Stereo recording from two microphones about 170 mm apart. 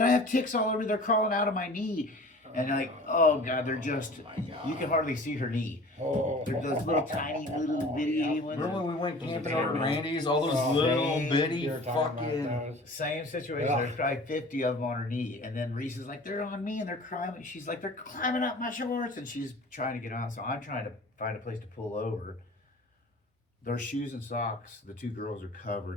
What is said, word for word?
I have ticks all over. They're crawling out of my knee. And like, oh God, they're just, oh you can hardly see her knee. Oh. They're those little tiny, little bitty ones. Remember when we went camping over at Randy's? All those oh, little bitty fucking... Same situation. Yeah. There's probably fifty of them on her knee. And then Reese's like, they're on me and they're climbing. She's like, they're climbing up my shorts. And she's trying to get on. So I'm trying to find a place to pull over. Their shoes and socks, the two girls are covered.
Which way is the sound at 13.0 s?
50° left (ahead or behind).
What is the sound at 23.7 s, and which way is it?
Speech, 50° left (ahead or behind).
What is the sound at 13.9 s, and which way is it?
Speech, 50° left (ahead or behind).